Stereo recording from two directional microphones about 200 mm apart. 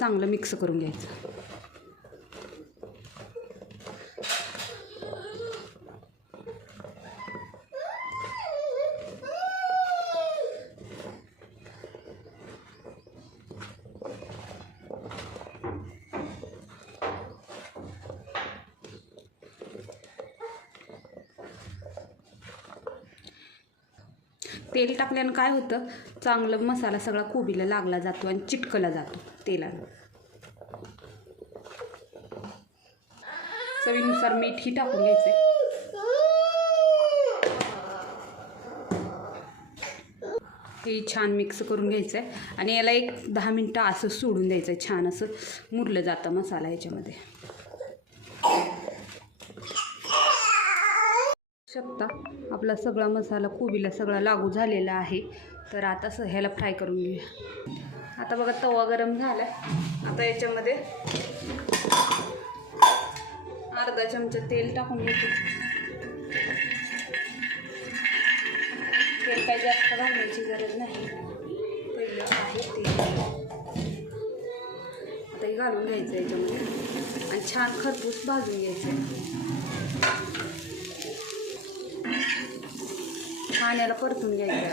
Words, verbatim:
चांगलं मिक्स करून घ्यायचं. तेल टाकल्यानं काय होतं, चांगलं मसाला सगळा कोबीला लागला जातो आणि चिटकला जातो तेलानं. चवीनुसार मीठही टाकून घ्यायचं. हे छान मिक्स करून घ्यायचं आहे आणि याला एक दहा मिनटं असं सोडून द्यायचं आहे. छान असं मुरलं जातं मसाला याच्यामध्ये. शकता आपला सगळा मसाला कोबीला सगळा लागू झालेला आहे. तर आता स ह्याला फ्राय करून घेऊया. आता बघा तवा गरम झाला. आता याच्यामध्ये अर्धा चमचा तेल टाकून घेते. तेल काही जास्त घालण्याची गरज नाही, पहिलं आहे तेल. आता हे घालून घ्यायचं याच्यामध्ये आणि छान खरपूस भाजून घ्यायचं. छान याला परतून घ्यायचं.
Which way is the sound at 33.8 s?
60° left (ahead or behind).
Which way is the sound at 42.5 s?
55° left (ahead or behind).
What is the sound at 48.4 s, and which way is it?
Cough, 25° left (ahead or behind).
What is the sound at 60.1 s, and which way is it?
A woman's voice, 60° left (ahead or behind).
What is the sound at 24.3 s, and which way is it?
A woman's voice, 55° left (ahead or behind).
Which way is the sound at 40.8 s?
55° left (ahead or behind).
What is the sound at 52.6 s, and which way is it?
A woman's voice, 55° left (ahead or behind).